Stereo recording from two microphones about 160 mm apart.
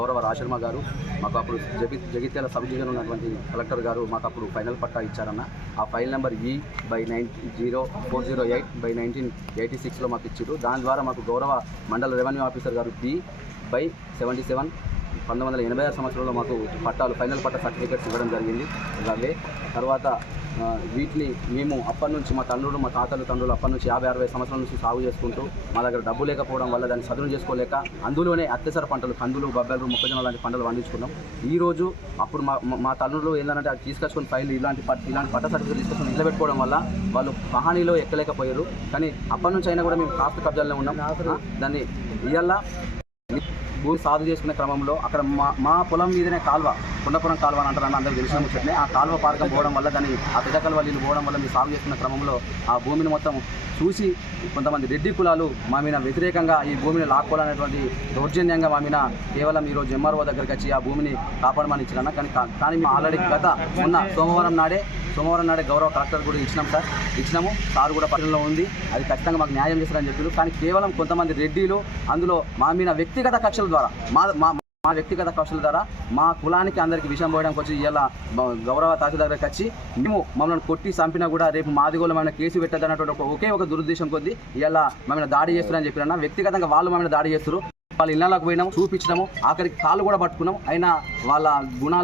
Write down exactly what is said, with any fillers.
గౌరవ రాశర్మ గారు మాకు అప్పుడు జగి జగిత్యాల సబ్ డివిజన్ ఉన్నటువంటి కలెక్టర్ గారు మాకు అప్పుడు ఫైనల్ పట్టా ఇచ్చారన్న. ఆ ఫైల్ నెంబర్ ఈ by nine zero four zero eight by nineteen eighty సిక్స్లో మాకు ఇచ్చారు. దాని ద్వారా మాకు గౌరవ మండల రెవెన్యూ ఆఫీసర్ గారు బి బై సెవెంటీ సెవెన్ పంతొమ్మిది వందల ఎనభై ఆరు సంవత్సరంలో మాకు పట్టాలు ఫైనల్ పట్టా సర్టిఫికేట్స్ ఇవ్వడం జరిగింది. అలాగే తర్వాత వీటిని మేము అప్పటి నుంచి మా తండ్రులు మా తాతలు తండ్రులు అప్పటి నుంచి యాభై అరవై సంవత్సరాల నుంచి సాగు చేసుకుంటూ మా దగ్గర డబ్బు లేకపోవడం వల్ల దాన్ని సదును చేసుకోలేక అందులోనే అత్యవసర పంటలు కందులు బబ్బెలు మొక్కజొన్న లాంటి పంటలు పండించుకున్నాం. ఈరోజు అప్పుడు మా మా తండ్రులు ఏంటంటే అది తీసుకొచ్చుకొని ఫైల్ ఇలాంటి ఇలాంటి పట్ట సర్టిఫికేట్ తీసుకొచ్చుకొని ఇంట్లో పెట్టుకోవడం వల్ల వాళ్ళు మహానీలో ఎక్కలేకపోయారు. కానీ అప్పటి నుంచి అయినా కూడా మేము కాస్త కబ్జాలనే ఉన్నాం. దాన్ని ఇయ్యాల భూమి సాగు చేసుకునే క్రమంలో అక్కడ మా మా పొలం మీదనే కాల్వ కొండపురం కాల్వ అని అంటారని అందరూ తెలిసిన ముచ్చట్లే. ఆ కాల్వ పార్కం పోవడం వల్ల దాన్ని ఆ పెద్దకల్ వల్లీలు పోవడం వల్ల మీరు సాగు చేసుకున్న క్రమంలో ఆ భూమిని మొత్తం చూసి కొంతమంది రెడ్డి కులాలు మా మీద వ్యతిరేకంగా ఈ భూమిని లాక్కోవాలనేటువంటి దౌర్జన్యంగా మా మీద కేవలం ఈరోజు ఎంఆర్ఓ దగ్గరికి వచ్చి ఆ భూమిని కాపాడమని ఇచ్చినా. కానీ కానీ మేము ఆల్రెడీ గత మొన్న సోమవారం నాడే సోమవారం నాడే గౌరవ కలెక్టర్ కూడా ఇచ్చినాం సార్ ఇచ్చినాము సార్ కూడా పరిధిలో ఉంది. అది ఖచ్చితంగా మాకు న్యాయం చేస్తారని చెప్పారు. కానీ కేవలం కొంతమంది రెడ్డిలు అందులో మా మీద వ్యక్తిగత కక్షల ద్వారా మా మా వ్యక్తిగత కక్షల ద్వారా మా కులానికి అందరికీ విషయం పోయడానికి వచ్చి ఇలా గౌరవ తహసీల్దార్ దగ్గరికి వచ్చి మేము మమ్మల్ని కొట్టి చంపినా కూడా రేపు మాదిగోళ్ళు మమ్మల్ని కేసు పెట్టద్దన్నటువంటి ఒక ఒకే ఒక దురుద్దేశం కొద్దీ ఇలా మమ్మల్ని దాడి చేస్తున్నారని చెప్పినా. వ్యక్తిగతంగా వాళ్ళు మమ్మల్ని దాడి చేస్తారు. వాళ్ళ ఇళ్ళలోకి పోయినాము చూపించినాము ఆఖరికి కాళ్ళు కూడా పట్టుకున్నాం. అయినా వాళ్ళ గుణాలు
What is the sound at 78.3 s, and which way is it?
Speech, 10° left (ahead or behind).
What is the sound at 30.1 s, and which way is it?
A man's voice, 20° left (ahead or behind).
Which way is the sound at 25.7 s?
35° left (ahead or behind).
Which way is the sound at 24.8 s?
20° left (ahead or behind).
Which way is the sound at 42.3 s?
30° left (ahead or behind).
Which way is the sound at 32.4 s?
25° left (ahead or behind).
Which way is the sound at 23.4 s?
30° left (ahead or behind).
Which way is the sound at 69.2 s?
35° left (ahead or behind).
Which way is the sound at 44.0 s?
30° left (ahead or behind).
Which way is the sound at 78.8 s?
40° left (ahead or behind).